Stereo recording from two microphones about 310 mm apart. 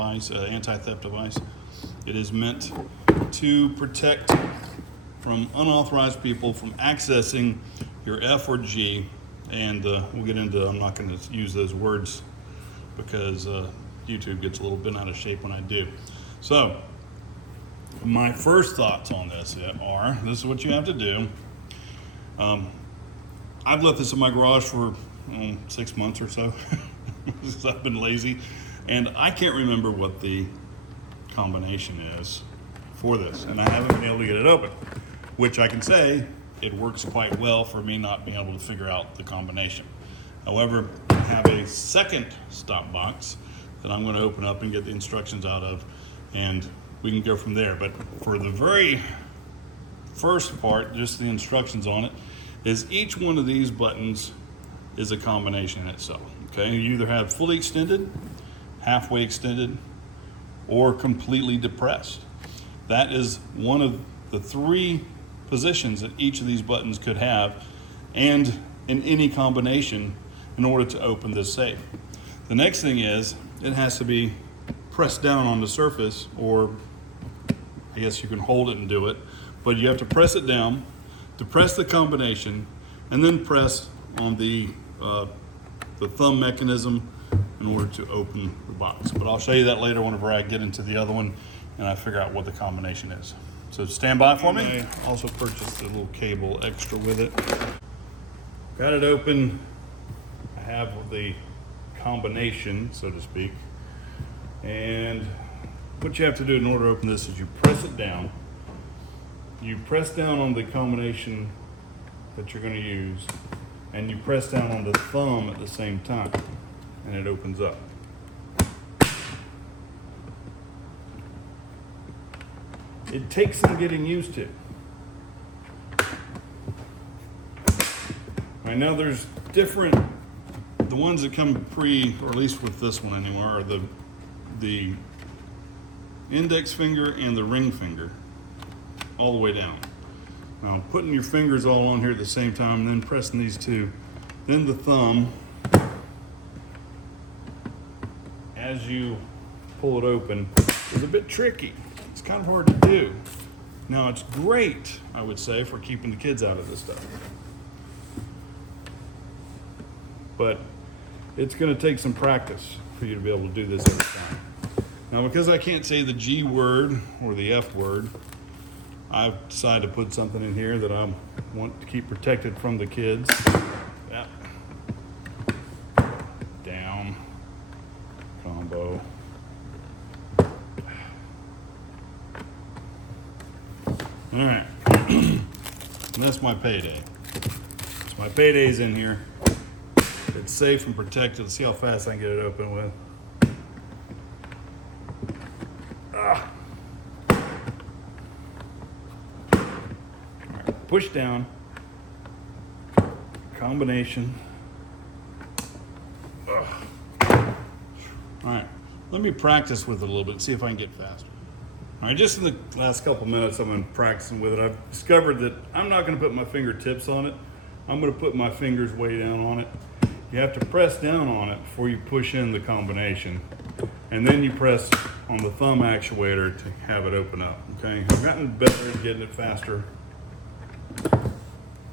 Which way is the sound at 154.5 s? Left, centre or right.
Right.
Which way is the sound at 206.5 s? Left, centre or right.
Right.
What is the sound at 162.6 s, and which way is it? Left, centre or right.
Speech, right.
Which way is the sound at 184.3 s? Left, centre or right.
Right.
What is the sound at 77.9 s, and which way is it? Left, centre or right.
Speech, centre.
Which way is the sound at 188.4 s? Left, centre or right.
Right.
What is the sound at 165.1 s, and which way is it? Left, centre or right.
Speech, right.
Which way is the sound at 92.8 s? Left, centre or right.
Centre.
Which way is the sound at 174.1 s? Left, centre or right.
Right.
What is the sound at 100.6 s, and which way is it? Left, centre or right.
Speech, right.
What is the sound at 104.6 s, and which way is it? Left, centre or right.
Speech, right.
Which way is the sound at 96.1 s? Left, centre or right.
Right.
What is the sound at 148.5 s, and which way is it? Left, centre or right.
A man's voice, right.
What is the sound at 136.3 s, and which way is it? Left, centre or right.
Speech, right.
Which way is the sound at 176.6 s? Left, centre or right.
Right.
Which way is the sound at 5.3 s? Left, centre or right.
Right.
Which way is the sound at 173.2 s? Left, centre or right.
Centre.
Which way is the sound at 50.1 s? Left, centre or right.
Right.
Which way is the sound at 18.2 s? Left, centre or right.
Right.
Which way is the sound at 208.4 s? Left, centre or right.
Centre.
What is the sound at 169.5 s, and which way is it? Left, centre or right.
Speech, right.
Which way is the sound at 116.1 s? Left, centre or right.
Right.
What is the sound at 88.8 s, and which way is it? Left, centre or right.
Speech, right.